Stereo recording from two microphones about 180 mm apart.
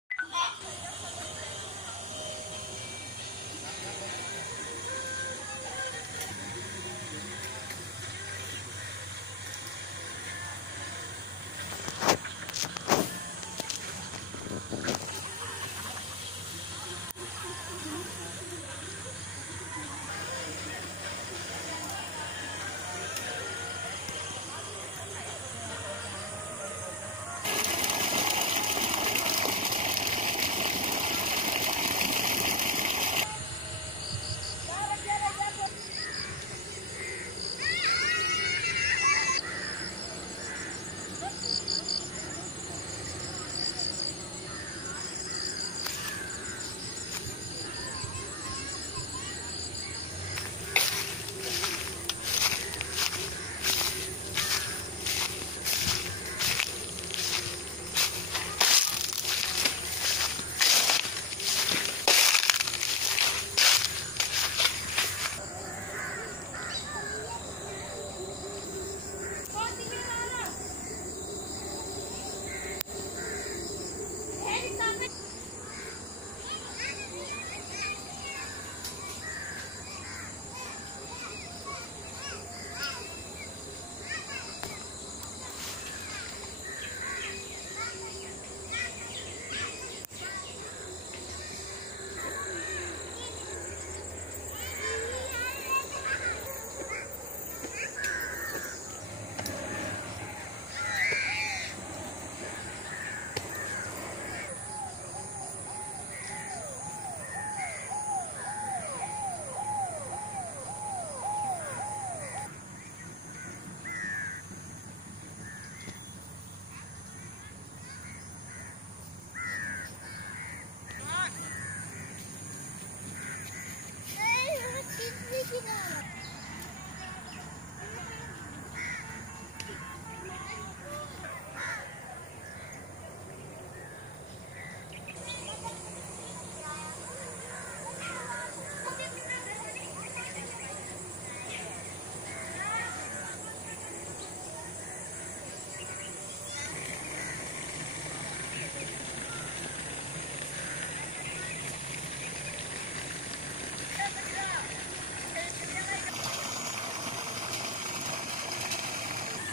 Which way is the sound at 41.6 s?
60° left (ahead or behind).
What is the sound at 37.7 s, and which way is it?
Music, 65° right (ahead or behind).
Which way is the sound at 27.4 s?
35° right (ahead or behind).